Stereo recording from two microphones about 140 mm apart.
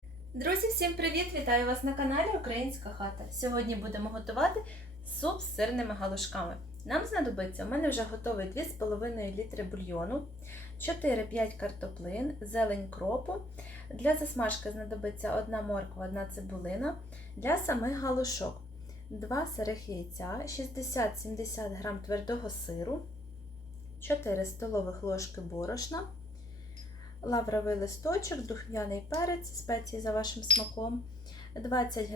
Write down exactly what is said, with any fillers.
Друзі, всім привіт! Вітаю вас на каналі Українська хата. Сьогодні будемо готувати суп з сирними галушками. Нам знадобиться, у мене вже готові дві з половиною літри бульйону, чотири-п'ять картоплин, зелень кропу. Для засмажки знадобиться одна морква, одна цибулина. Для самих галушок два сирих яйця, шістдесят-сімдесят грам твердого сиру, чотири столових ложки борошна, лавровий листочок, духмяний перець, спеції за вашим смаком, двадцять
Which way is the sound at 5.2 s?
5° left (ahead or behind).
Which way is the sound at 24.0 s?
20° left (ahead or behind).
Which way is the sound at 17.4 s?
15° left (ahead or behind).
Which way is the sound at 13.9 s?
10° left (ahead or behind).